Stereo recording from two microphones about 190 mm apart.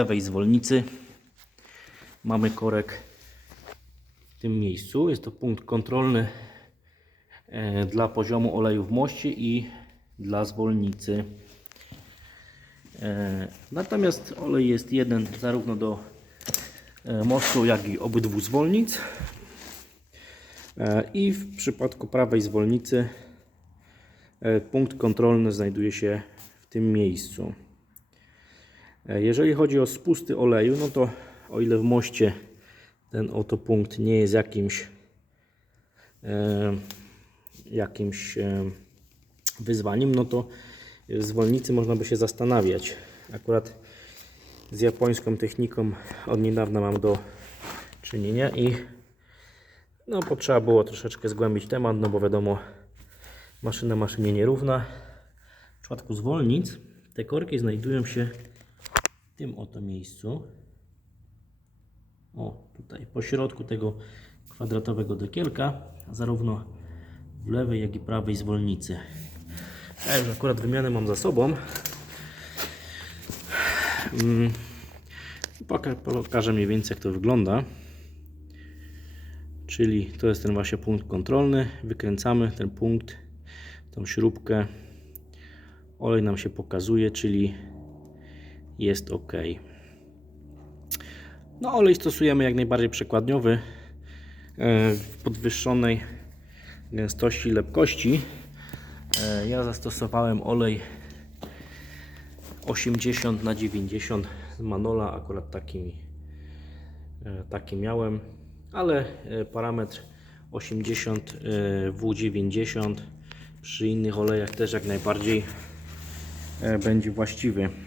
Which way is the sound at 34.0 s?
15° right (ahead or behind).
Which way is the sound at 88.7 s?
Centre (ahead or behind).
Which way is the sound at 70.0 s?
Centre (ahead or behind).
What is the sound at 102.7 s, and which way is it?
Speech, 5° left (ahead or behind).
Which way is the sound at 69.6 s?
Centre (ahead or behind).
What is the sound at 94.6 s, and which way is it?
Speech, 5° left (ahead or behind).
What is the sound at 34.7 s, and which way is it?
Speech, centre (ahead or behind).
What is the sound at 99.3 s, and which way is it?
Speech, 15° left (ahead or behind).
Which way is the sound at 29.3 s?
5° right (ahead or behind).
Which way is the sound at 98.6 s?
20° left (ahead or behind).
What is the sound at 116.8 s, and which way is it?
Speech, 10° right (ahead or behind).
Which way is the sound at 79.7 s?
Centre (ahead or behind).